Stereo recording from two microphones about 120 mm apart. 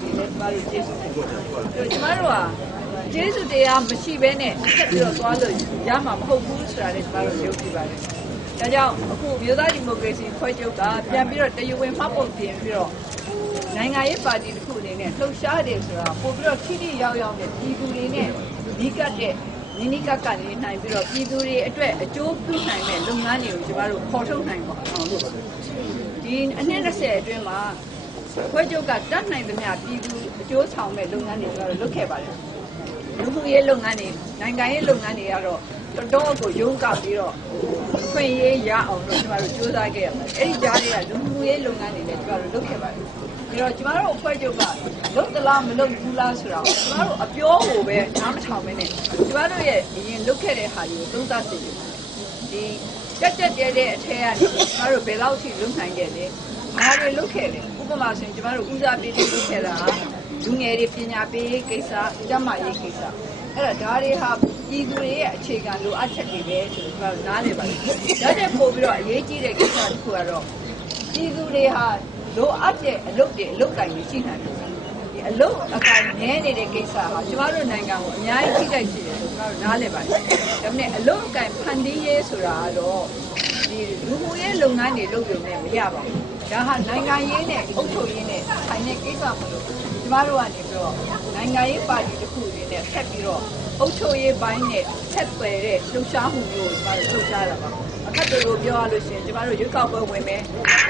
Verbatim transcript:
ကျမတို့ကကျေးဇူးတရားမရှိဘဲနဲ့ဆက်ပြီးတော့သွားလို့ရမှာမဟုတ်ဘူးဆိုတာလည်းကျမတို့ယုံကြည်ပါတယ်။ဒါကြောင့်အခုမြို့သားဒီမိုကရေစီဖွဲ့ချုပ်ကပြန်ပြီးတော့တရားဝင်မှတ်ပုံတင်ပြီးတော့နိုင်ငံရေးပါတီတစ်ခုအနေနဲ့လှုပ်ရှားတယ်ဆိုတာပို့ပြီးတော့ခိတိရောက်ရောက်နဲ့ပြည်သူတွေနဲ့ဒီကတ်တဲ့နိနိကကတ်လေးနိုင်ပြီးတော့ပြည်သူတွေအတွက်အကျိုးပြုနိုင်မဲ့လုပ်ငန်းတွေကိုကျမတို့ခေါ်ထုတ်နိုင်ပါအောင်လို့ဒီအနှစ်၂၀အတွင်းမှာဖွဲ့ချုပ်ကတတ်နိုင်သမျှပြည်သူအကျိုးဆောင်မဲ့လုပ်ငန်းတွေကျမတို့လုပ်ခဲ့ပါတယ်လူမှုရေးလုပ်ငန်းတွေနိုင်ငံရေးလုပ်ငန်းတွေကတော့တော်တော်ကိုရုန်းကပြီးတော့ဖွင့်ရေးရအောင်လို့ကျမတို့ကြိုးစားခဲ့ရပါတယ်အဲ့ဒီကြားတွေကလူမှုရေးလုပ်ငန်းတွေလည်းကျမတို့လုပ်ခဲ့ပါတယ်ပြီးတော့ကျမတို့အဖွဲ့ချုပ်ကလုပ်သလားမလုပ်ဘူးလားဆိုတာကိုကျမတို့အပြောကိုပဲနားမထောင်မနဲ့ကျမတို့ရဲ့အရင်လုပ်ခဲ့တဲ့ဟာတွေကိုသုံးသပ်သိတယ်ဒီတက်တက်တဲတဲ့အထက်ကနေကျမတို့ဘယ်လောက်ထိလုပ်နိုင်ခဲ့လဲဘာတွေလုပ်ခဲ့လဲဥပမာဆိုရင်ကျမတို့ဦးစားပေးလုပ်ခဲ့တာလူငယ်တွေပညာပေးကိစ္စကျန်းမာရေးကိစ္စအဲ့ဒါဒါတွေဟာပြည်သူတွေရဲ့အခြေခံလိုအပ်ချက်တွေပဲဆိုတော့နားလည်ပါတယ်ဒါတဲ့ပို့ပြီးတော့အရေးကြီးတဲ့ကိစ္စတစ်ခုကတော့ပြည်သူတွေဟာလိုအပ်တဲ့အလုပ်တွေအလုပ်ကိုင်တွေရှိနိုင်တယ်ဒီအလုပ်အကိုင်နည်းနေတဲ့ကိစ္စဟာကျမတို့နိုင်ငံကိုအများကြီးထိခိုက်စေတယ်ဆိုတော့နားလည်ပါတယ်ဒါပေမဲ့အလုပ်အကိုင်ဖန်တီးရေးဆိုတာကတော့ဒီလူမှုရေးလုပ်ငန်းတွေလုပ်ရုံနဲ့မရပါဘူးဒါဟာနိုင်ငံရေးနဲ့အုပ်ချုပ်ရေးနဲ့ဆိုင်တဲ့ကိစ္စမလို့ကျမတို့ကနေပြီးတော့နိုင်ငံရေးပါတီတစ်ခုအနေနဲ့ဆက်ပြီးတော့အုပ်ချုပ်ရေးပိုင်းနဲ့ဆက်သွယ်တဲ့လှုပ်ရှားမှုမျိုးကိုကျမတို့လှုပ်ရှားတာပါအခက်တူလို့ပြောရလို့ရှိရင်ကျမတို့ရွေးကောက်ပွဲဝင်မယ်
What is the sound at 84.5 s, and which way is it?
Speech, centre (ahead or behind).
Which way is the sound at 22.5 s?
45° left (ahead or behind).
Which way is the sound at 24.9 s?
50° right (ahead or behind).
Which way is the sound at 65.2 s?
Centre (ahead or behind).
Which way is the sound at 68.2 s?
Centre (ahead or behind).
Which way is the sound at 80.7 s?
Centre (ahead or behind).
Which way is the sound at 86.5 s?
5° left (ahead or behind).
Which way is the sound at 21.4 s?
Centre (ahead or behind).